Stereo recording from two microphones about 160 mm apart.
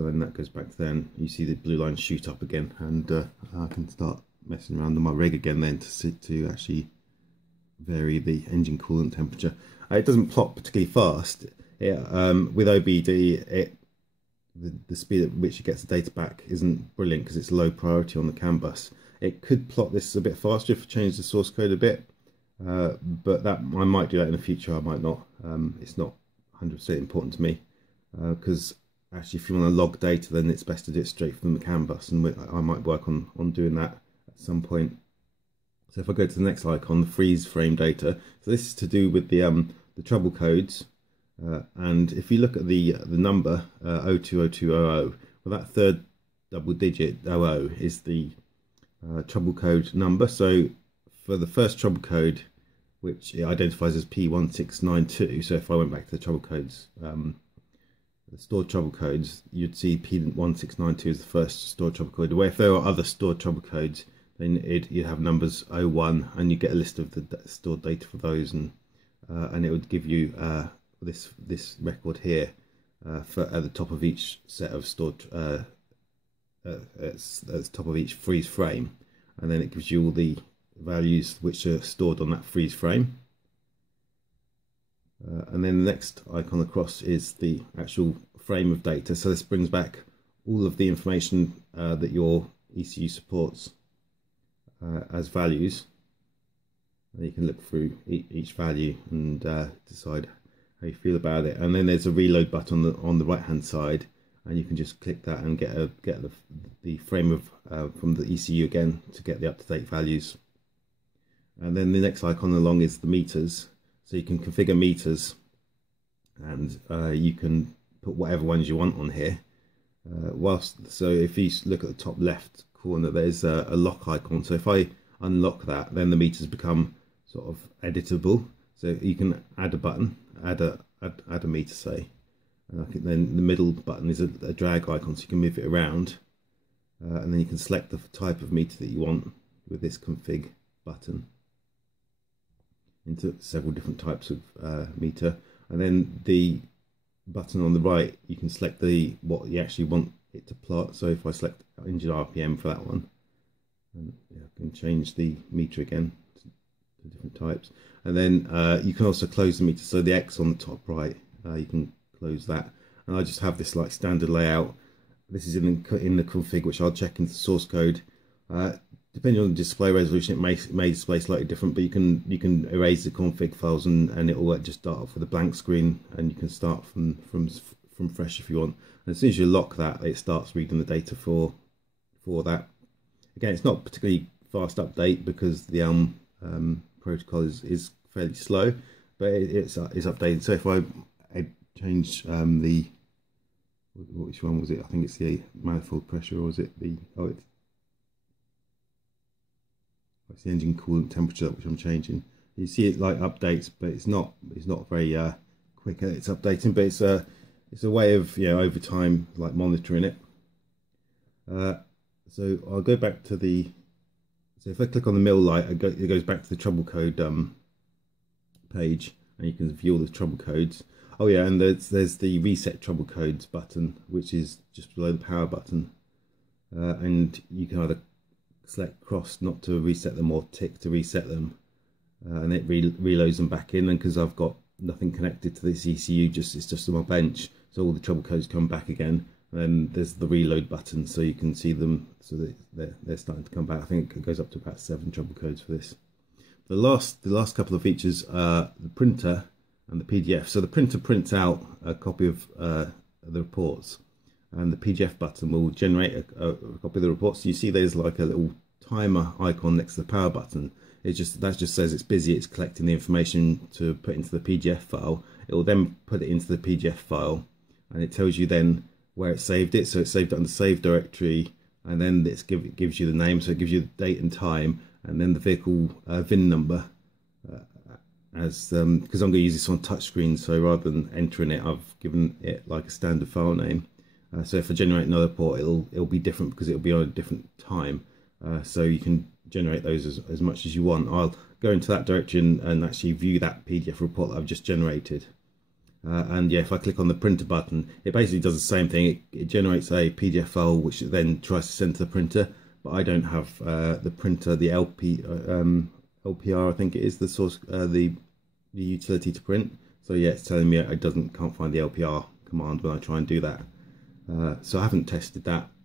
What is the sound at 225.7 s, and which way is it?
Speech, 30° right (ahead or behind).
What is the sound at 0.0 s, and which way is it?
Speech, 30° right (ahead or behind).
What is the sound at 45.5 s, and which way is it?
Speech, 30° right (ahead or behind).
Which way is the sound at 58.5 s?
30° right (ahead or behind).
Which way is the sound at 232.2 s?
30° right (ahead or behind).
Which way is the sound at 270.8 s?
30° right (ahead or behind).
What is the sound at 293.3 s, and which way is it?
Speech, 25° right (ahead or behind).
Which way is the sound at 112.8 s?
30° right (ahead or behind).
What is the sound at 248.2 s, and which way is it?
Speech, 30° right (ahead or behind).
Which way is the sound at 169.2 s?
30° right (ahead or behind).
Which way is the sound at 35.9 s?
30° right (ahead or behind).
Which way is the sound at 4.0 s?
35° right (ahead or behind).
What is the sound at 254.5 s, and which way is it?
Speech, 30° right (ahead or behind).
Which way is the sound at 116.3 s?
30° right (ahead or behind).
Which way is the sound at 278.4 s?
25° right (ahead or behind).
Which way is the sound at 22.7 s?
30° right (ahead or behind).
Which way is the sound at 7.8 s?
35° right (ahead or behind).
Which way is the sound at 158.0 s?
30° right (ahead or behind).